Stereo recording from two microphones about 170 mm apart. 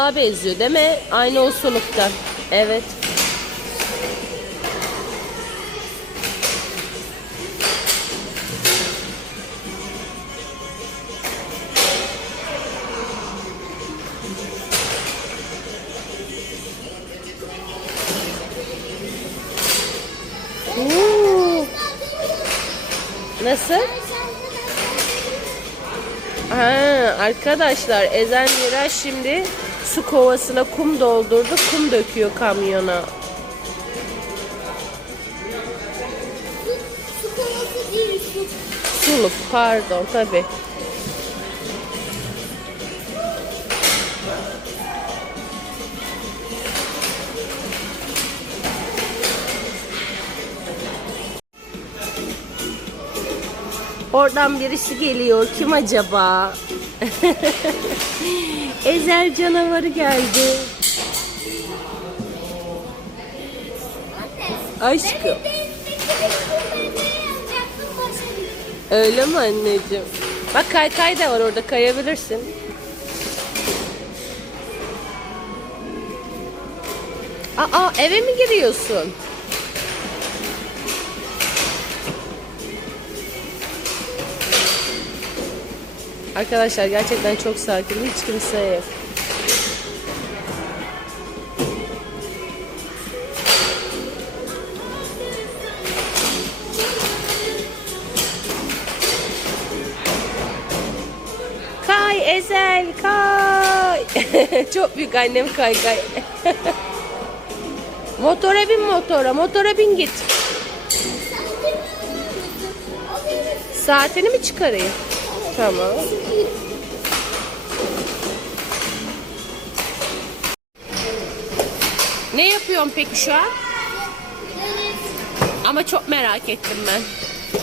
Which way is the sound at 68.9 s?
Centre (ahead or behind).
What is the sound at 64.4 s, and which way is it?
A child's voice, 10° left (ahead or behind).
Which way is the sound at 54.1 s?
10° right (ahead or behind).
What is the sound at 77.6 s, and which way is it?
Speech, 10° right (ahead or behind).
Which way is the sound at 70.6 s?
5° left (ahead or behind).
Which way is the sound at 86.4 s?
Centre (ahead or behind).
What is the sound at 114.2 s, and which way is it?
Speech, 5° right (ahead or behind).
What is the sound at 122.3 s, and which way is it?
Speech, 30° right (ahead or behind).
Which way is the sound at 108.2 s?
Centre (ahead or behind).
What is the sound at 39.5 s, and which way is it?
Speech, centre (ahead or behind).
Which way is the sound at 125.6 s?
35° right (ahead or behind).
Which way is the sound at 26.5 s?
5° left (ahead or behind).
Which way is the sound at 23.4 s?
5° left (ahead or behind).